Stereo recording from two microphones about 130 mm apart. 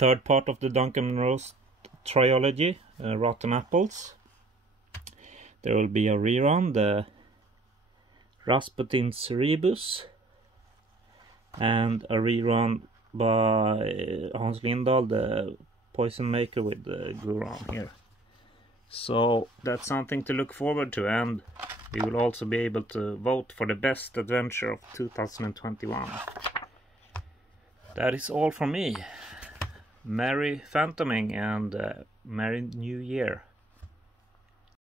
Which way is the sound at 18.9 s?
45° left (ahead or behind).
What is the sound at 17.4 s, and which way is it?
Speech, centre (ahead or behind).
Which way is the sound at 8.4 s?
35° right (ahead or behind).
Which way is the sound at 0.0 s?
60° right (ahead or behind).